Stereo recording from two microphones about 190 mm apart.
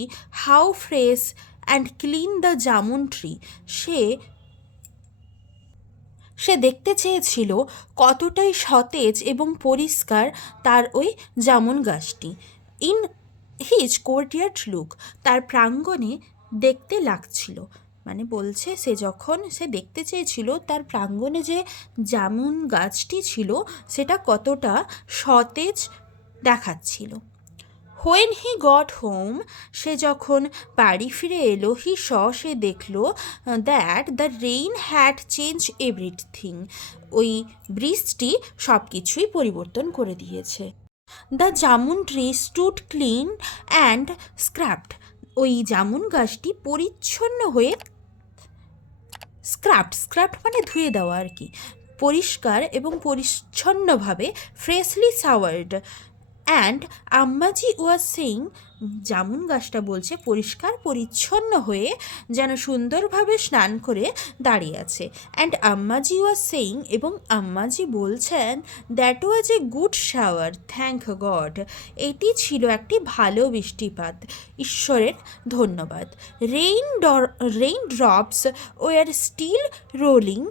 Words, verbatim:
How fresh and clean the jamun tree, সে সে দেখতে চেয়েছিল কতটাই সতেজ এবং পরিষ্কার তার ওই জামুন গাছটি। ইন হিজ কোর্টিয়ার্ড লুক, তার প্রাঙ্গণে দেখতে লাগছিল, মানে বলছে সে যখন সে দেখতে চেয়েছিল তার প্রাঙ্গণে যে জামুন গাছটি ছিল সেটা কতটা সতেজ দেখাচ্ছিল। হোয়েন হি গট হোম, সে যখন বাড়ি ফিরে এলো, হি স সে দেখলো that the rain had change everything, ওই বৃষ্টি সব কিছুই পরিবর্তন করে দিয়েছে। The jamun tree stood clean and স্ক্রাবড, ওই জামুন গাছটি পরিচ্ছন্ন হয়ে, স্ক্রাবড স্ক্রাবড মানে ধুয়ে দেওয়া আর কি, পরিষ্কার এবং পরিচ্ছন্নভাবে, freshly শাওয়ার্ড and আম্মাজি was saying, jamun গাছটা বলছে পরিষ্কার পরিচ্ছন্ন হয়ে যেন সুন্দরভাবে স্নান করে দাঁড়িয়ে আছে। অ্যান্ড আম্মাজি ওয়াজ সেইং, এবং আম্মাজি বলছেন that was a good shower thank god, এটি ছিল একটি ভালো বৃষ্টিপাত, ঈশ্বরের ধন্যবাদ। Rain rain drops war still rolling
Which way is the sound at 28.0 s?
35° left (ahead or behind).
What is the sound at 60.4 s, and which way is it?
A woman's voice, 50° left (ahead or behind).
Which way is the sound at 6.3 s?
35° left (ahead or behind).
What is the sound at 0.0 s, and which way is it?
A woman's voice, 50° left (ahead or behind).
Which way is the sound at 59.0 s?
50° left (ahead or behind).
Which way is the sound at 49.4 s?
45° left (ahead or behind).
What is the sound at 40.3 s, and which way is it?
A woman's voice, 30° left (ahead or behind).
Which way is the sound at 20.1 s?
50° left (ahead or behind).